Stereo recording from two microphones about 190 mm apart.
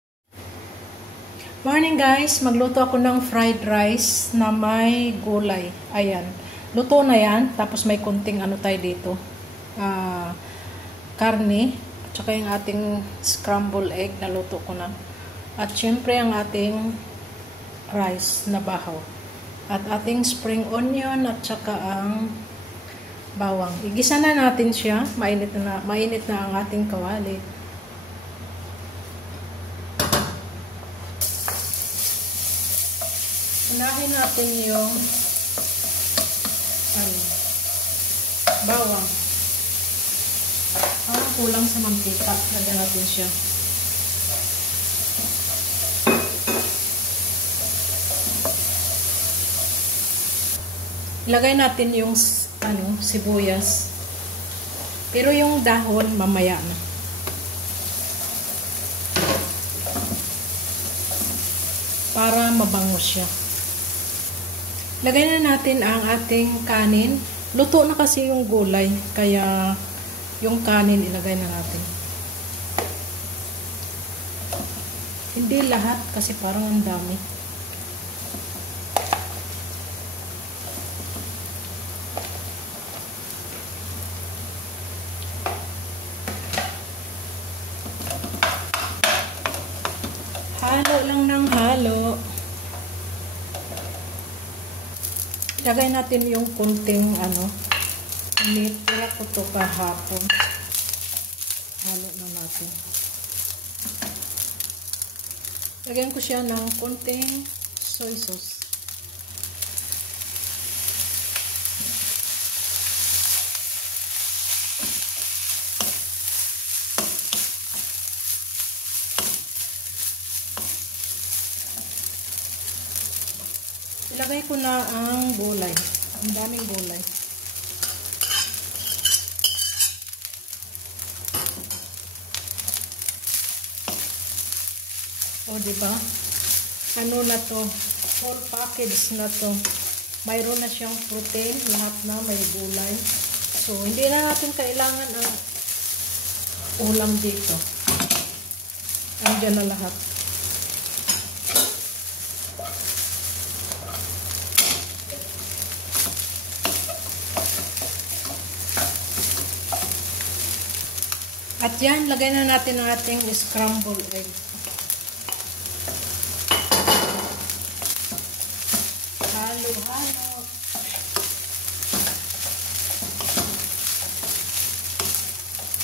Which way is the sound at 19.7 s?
Centre (ahead or behind).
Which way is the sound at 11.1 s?
Centre (ahead or behind).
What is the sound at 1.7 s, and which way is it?
A woman's voice, 5° right (ahead or behind).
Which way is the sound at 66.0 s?
55° right (ahead or behind).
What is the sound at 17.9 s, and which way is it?
A woman's voice, 10° right (ahead or behind).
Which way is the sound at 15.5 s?
10° right (ahead or behind).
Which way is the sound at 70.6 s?
50° right (ahead or behind).